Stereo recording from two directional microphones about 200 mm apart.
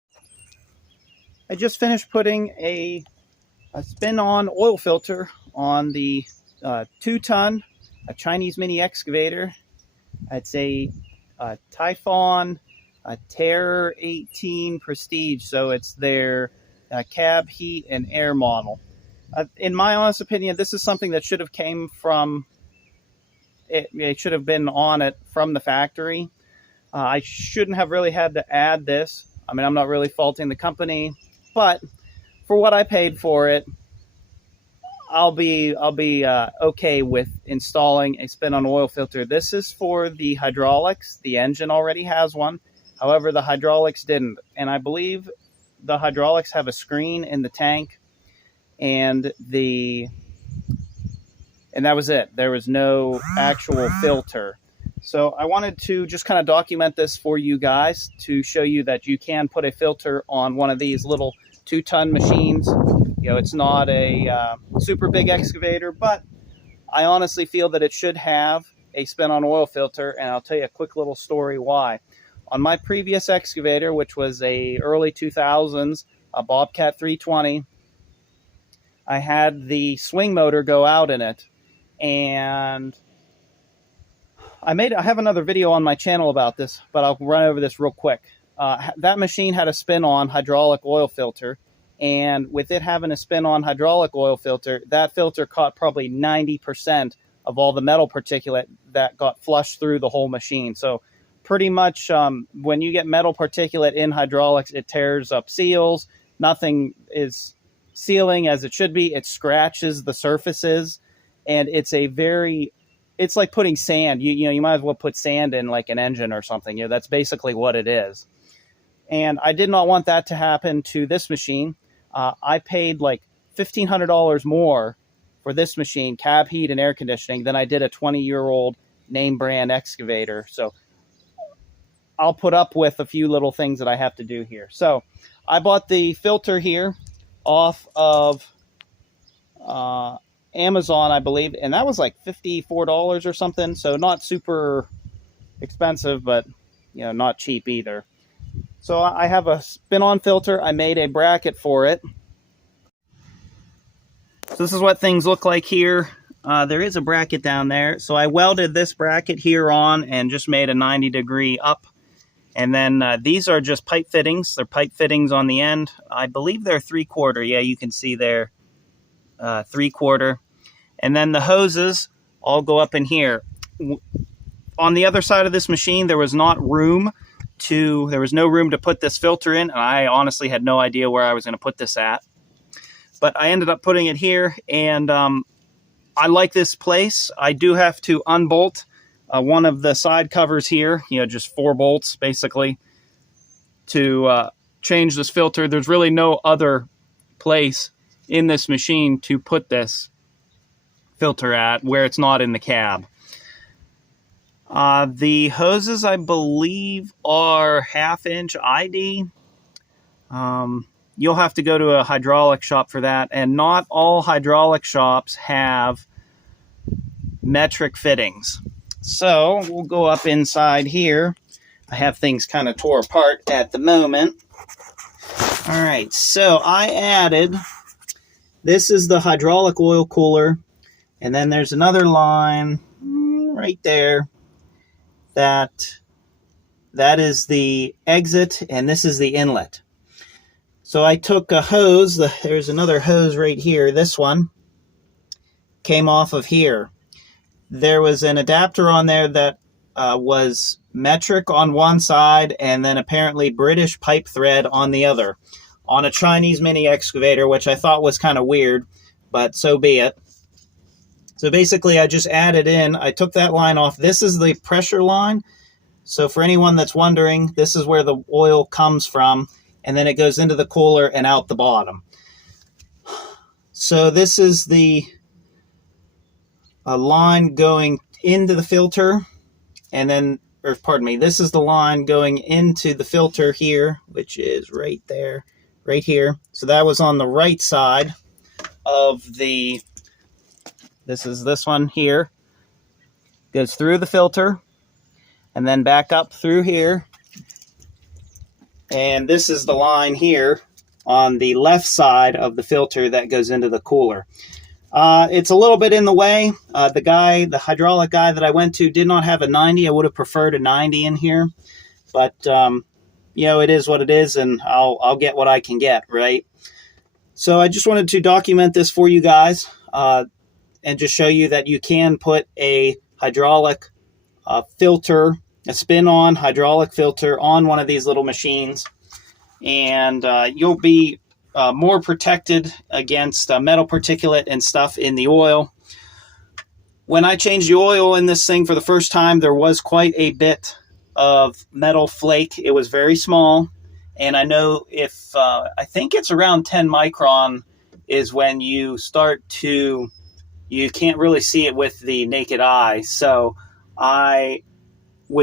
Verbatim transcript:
I just finished putting a, a spin-on oil filter on the uh, two-ton a Chinese mini excavator. It's a, a Typhon a Terror eighteen Prestige, so it's their uh, cab, heat, and air model. Uh, in my honest opinion, this is something that should have came from, it, it should have been on it from the factory. Uh, I shouldn't have really had to add this. I mean, I'm not really faulting the company, but for what I paid for it, I'll be I'll be uh, okay with installing a spin-on oil filter. This is for the hydraulics. The engine already has one. However, the hydraulics didn't. And I believe the hydraulics have a screen in the tank, and the and that was it. There was no actual filter. So I wanted to just kind of document this for you guys to show you that you can put a filter on one of these little two-ton machines. You know, it's not a uh, super big excavator, but I honestly feel that it should have a spin-on oil filter, and I'll tell you a quick little story why. On my previous excavator, which was a early two thousands, a Bobcat three twenty, I had the swing motor go out in it, and I made I have another video on my channel about this, but I'll run over this real quick. Uh, that machine had a spin-on hydraulic oil filter, and with it having a spin-on hydraulic oil filter, that filter caught probably ninety percent of all the metal particulate that got flushed through the whole machine. So pretty much um, when you get metal particulate in hydraulics, it tears up seals. Nothing is sealing as it should be. It scratches the surfaces, and it's a very, it's like putting sand. You, you know, you might as well put sand in like an engine or something. You know, that's basically what it is. And I did not want that to happen to this machine. Uh, I paid like fifteen hundred dollars more for this machine, cab heat and air conditioning, than I did a twenty-year-old name brand excavator. So I'll put up with a few little things that I have to do here. So I bought the filter here off of uh, Amazon, I believe, and that was like fifty-four dollars or something. So not super expensive, but you know, not cheap either. So I have a spin-on filter. I made a bracket for it. So this is what things look like here. Uh, there is a bracket down there. So I welded this bracket here on and just made a ninety degree up. And then uh, these are just pipe fittings. They're pipe fittings on the end. I believe they're three quarter. Yeah, you can see they're uh, three quarter. And then the hoses all go up in here. On the other side of this machine, there was not room to, there was no room to put this filter in. And I honestly had no idea where I was going to put this at. But I ended up putting it here, and um, I like this place. I do have to unbolt uh, one of the side covers here, you know, just four bolts basically, to uh, change this filter. There's really no other place in this machine to put this filter at where it's not in the cab. Uh, the hoses, I believe, are half inch I D. Um, you'll have to go to a hydraulic shop for that, and not all hydraulic shops have metric fittings. So we'll go up inside here. I have things kind of tore apart at the moment. All right, so I added, this is the hydraulic oil cooler, and then there's another line right there. That, that is the exit, and this is the inlet. So I took a hose, the, there's another hose right here, this one came off of here. There was an adapter on there that uh, was metric on one side, and then apparently British pipe thread on the other, on a Chinese mini excavator, which I thought was kind of weird, but so be it. So basically, I just added in, I took that line off. This is the pressure line. So for anyone that's wondering, this is where the oil comes from, and then it goes into the cooler and out the bottom. So this is the a line going into the filter, and then, or pardon me, this is the line going into the filter here, which is right there, right here. So that was on the right side of the This is this one here. Goes through the filter and then back up through here. And this is the line here on the left side of the filter that goes into the cooler. Uh, it's a little bit in the way. Uh, the guy, the hydraulic guy that I went to did not have a ninety. I would have preferred a ninety in here. But, um, you know, it is what it is, and I'll, I'll get what I can get, right? So I just wanted to document this for you guys. Uh, and just show you that you can put a hydraulic uh, filter, a spin-on hydraulic filter on one of these little machines, and uh, you'll be uh, more protected against uh, metal particulate and stuff in the oil. When I changed the oil in this thing for the first time, there was quite a bit of metal flake. It was very small, and I know if, uh, I think it's around ten micron is when you start to you can't really see it with the naked eye. So I was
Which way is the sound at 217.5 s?
10° left (ahead or behind).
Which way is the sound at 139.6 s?
25° left (ahead or behind).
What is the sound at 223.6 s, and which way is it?
Speech, 15° left (ahead or behind).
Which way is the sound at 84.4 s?
15° left (ahead or behind).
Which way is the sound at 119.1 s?
10° left (ahead or behind).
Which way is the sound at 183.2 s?
10° left (ahead or behind).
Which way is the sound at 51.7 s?
10° left (ahead or behind).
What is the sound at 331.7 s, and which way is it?
Speech, 25° left (ahead or behind).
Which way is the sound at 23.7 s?
15° left (ahead or behind).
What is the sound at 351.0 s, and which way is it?
Speech, 25° left (ahead or behind).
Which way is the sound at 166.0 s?
10° left (ahead or behind).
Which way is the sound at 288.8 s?
25° left (ahead or behind).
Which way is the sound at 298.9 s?
30° left (ahead or behind).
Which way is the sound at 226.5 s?
25° left (ahead or behind).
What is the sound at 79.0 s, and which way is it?
Speech, 15° left (ahead or behind).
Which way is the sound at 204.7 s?
15° left (ahead or behind).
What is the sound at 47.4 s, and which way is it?
Speech, 15° left (ahead or behind).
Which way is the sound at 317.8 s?
30° left (ahead or behind).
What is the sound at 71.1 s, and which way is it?
Speech, 10° left (ahead or behind).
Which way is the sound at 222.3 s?
10° right (ahead or behind).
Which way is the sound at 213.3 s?
10° left (ahead or behind).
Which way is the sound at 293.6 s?
15° left (ahead or behind).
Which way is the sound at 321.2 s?
25° left (ahead or behind).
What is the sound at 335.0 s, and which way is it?
Speech, 25° left (ahead or behind).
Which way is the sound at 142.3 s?
20° left (ahead or behind).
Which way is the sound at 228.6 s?
20° left (ahead or behind).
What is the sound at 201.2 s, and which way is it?
Speech, 10° left (ahead or behind).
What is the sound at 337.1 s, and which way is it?
Speech, 25° left (ahead or behind).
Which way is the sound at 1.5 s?
15° left (ahead or behind).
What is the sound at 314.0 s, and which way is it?
Speech, 20° left (ahead or behind).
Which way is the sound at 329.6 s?
25° left (ahead or behind).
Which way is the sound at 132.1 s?
15° left (ahead or behind).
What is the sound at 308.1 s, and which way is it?
Speech, 25° left (ahead or behind).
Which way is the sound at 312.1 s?
25° left (ahead or behind).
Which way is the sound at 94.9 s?
15° left (ahead or behind).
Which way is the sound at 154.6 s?
10° left (ahead or behind).